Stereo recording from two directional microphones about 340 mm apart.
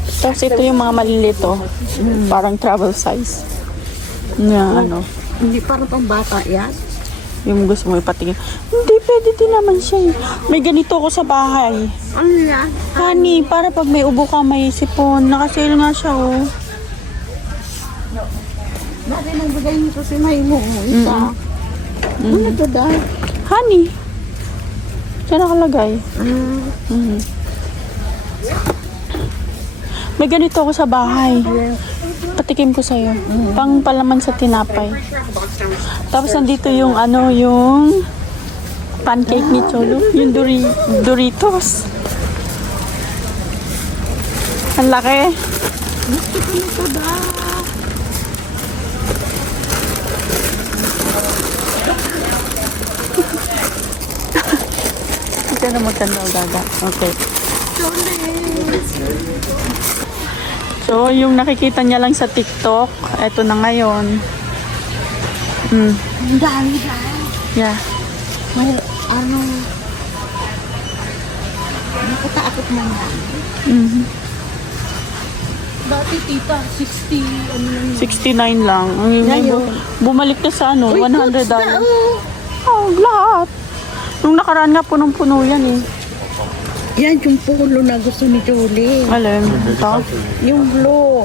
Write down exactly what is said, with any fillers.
Tapos ito yung mga malilito. Mm. Parang travel size. Na ano. Hindi parang pang bata yan. Yung gusto mo ipatingin. Hindi, pwede din naman siya. May ganito ako sa bahay. Ano yan? Honey, para pag may ubo ka, may sipon. Nakasale nga siya, oh. Dati nang bigay nito si May mo. Isa. Mm-hmm. Ano ito dahil? Honey. Siya nakalagay. Mm. Mm-hmm. May ganito ako sa bahay. Patikim ko sa'yo. Mm. Pang palaman sa tinapay. Tapos nandito yung ano, yung pancake ni Cholo. Yung Dori Doritos. Ang laki. Ito na magtanda gaga. Okay. So, yung nakikita niya lang sa TikTok, eto na ngayon. Mm. Ang dami dahil. Yeah. May, ano, nakatakot na nga. Mm-hmm. Dati, tita, sixty, ano lang yun? sixty-nine lang. Ang bu bumalik na sa ano, one hundred dollars. Oh, lahat. Nung nakaraan nga, punong-puno yan eh. Yan yung polo na gusto ni Julie. Alam, ito? Yung blue.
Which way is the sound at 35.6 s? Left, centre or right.
Left.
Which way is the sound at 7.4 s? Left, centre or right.
Centre.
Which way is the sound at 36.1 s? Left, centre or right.
Centre.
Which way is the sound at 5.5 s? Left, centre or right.
Left.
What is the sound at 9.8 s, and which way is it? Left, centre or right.
Speech, centre.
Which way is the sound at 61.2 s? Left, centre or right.
Centre.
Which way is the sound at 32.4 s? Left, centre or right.
Centre.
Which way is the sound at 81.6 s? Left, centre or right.
Left.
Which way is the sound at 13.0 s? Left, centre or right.
Centre.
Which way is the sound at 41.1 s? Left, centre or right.
Centre.